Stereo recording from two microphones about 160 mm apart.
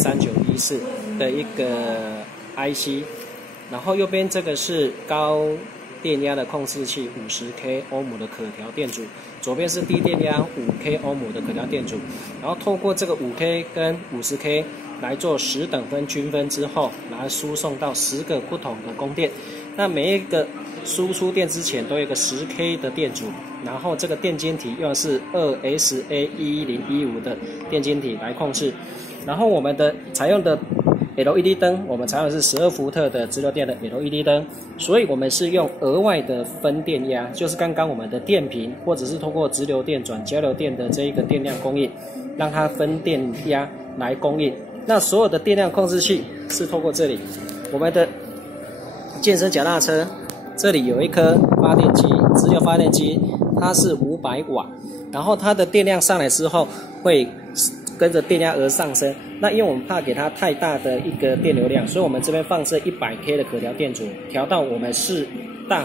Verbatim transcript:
三九一四的一个 I C， 然后右边这个是高电压的控制器， 五十 k 欧姆的可调电阻，左边是低电压 五 k 欧姆的可调电阻，然后透过这个 五 k 跟 五十 k 来做十等分均分之后，来输送到十个不同的供电。那每一个输出电之前都有一个 十 k 的电阻，然后这个电晶体用的是 二 S A 一一零一五 的电晶体来控制。然后我们的采用的 L E D 灯，我们采用的是十二伏特的直流电的 L E D 灯，所以我们是用额外的分电压，就是刚刚我们的电瓶或者是通过直流电转交流电的这一个电量供应，让它分电压来供应。那所有的电量控制器是透过这里，我们的健身脚踏车这里有一颗发电机，直流发电机，它是五百瓦，然后它的电量上来之后会跟着电压而上升。那因为我们怕给它太大的一个电流量，所以我们这边放设一百 k 的可调电阻，调到我们适当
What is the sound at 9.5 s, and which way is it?
Speech, 10° right (ahead or behind).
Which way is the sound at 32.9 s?
5° right (ahead or behind).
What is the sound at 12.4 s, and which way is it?
Speech, 10° right (ahead or behind).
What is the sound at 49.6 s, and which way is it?
Speech, 10° right (ahead or behind).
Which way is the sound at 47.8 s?
5° right (ahead or behind).